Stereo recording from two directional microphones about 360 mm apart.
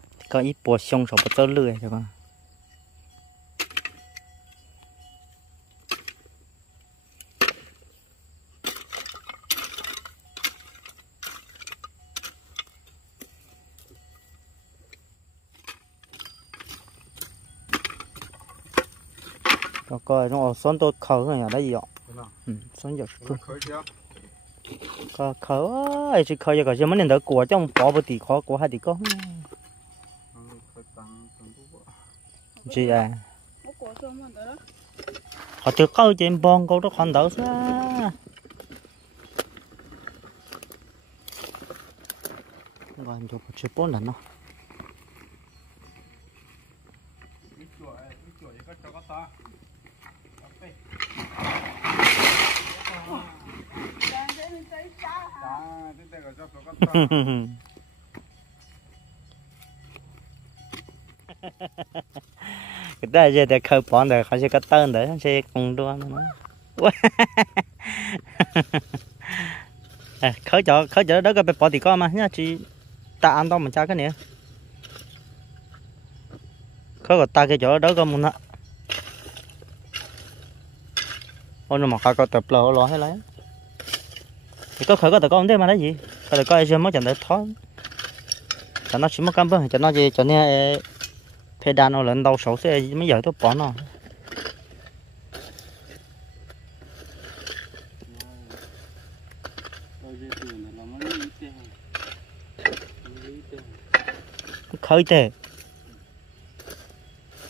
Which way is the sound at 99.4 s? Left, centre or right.
Left.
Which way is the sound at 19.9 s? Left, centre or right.
Centre.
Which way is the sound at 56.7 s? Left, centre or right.
Centre.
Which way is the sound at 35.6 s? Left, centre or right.
Centre.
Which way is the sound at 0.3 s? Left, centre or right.
Centre.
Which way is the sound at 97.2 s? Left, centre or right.
Left.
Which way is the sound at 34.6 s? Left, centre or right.
Left.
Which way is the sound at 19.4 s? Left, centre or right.
Centre.